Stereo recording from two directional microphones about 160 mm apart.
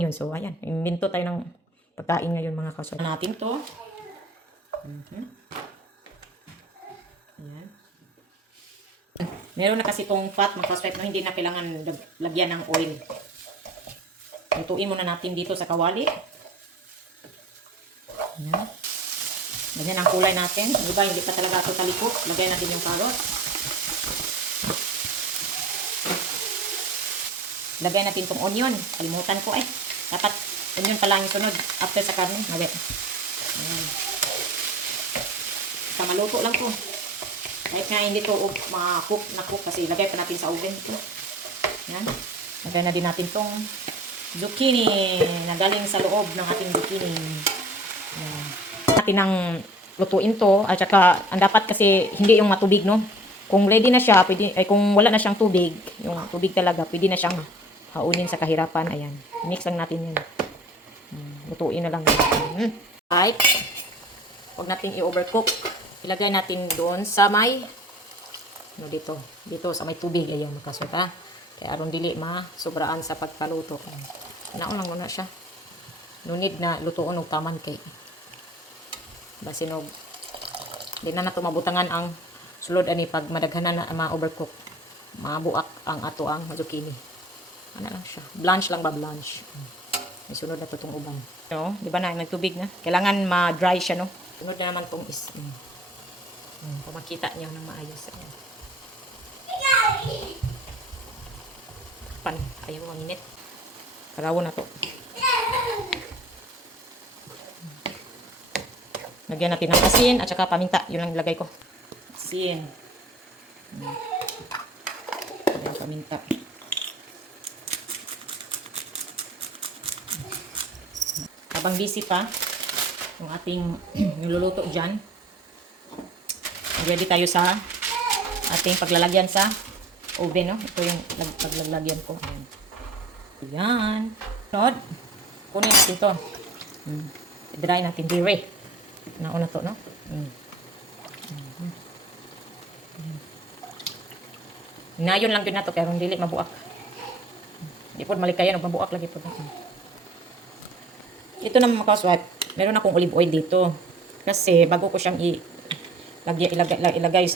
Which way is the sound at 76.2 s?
20° left (ahead or behind).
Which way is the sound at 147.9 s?
5° right (ahead or behind).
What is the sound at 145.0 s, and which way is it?
Speech, centre (ahead or behind).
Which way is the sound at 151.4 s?
35° right (ahead or behind).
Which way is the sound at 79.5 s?
20° left (ahead or behind).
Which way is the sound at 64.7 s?
15° left (ahead or behind).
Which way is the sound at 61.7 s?
5° left (ahead or behind).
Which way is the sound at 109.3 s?
5° left (ahead or behind).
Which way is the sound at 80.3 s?
30° right (ahead or behind).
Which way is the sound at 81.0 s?
20° left (ahead or behind).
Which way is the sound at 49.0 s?
15° left (ahead or behind).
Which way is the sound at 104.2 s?
5° left (ahead or behind).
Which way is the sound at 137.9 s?
5° right (ahead or behind).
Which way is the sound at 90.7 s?
20° left (ahead or behind).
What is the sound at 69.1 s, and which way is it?
Speech, 25° left (ahead or behind).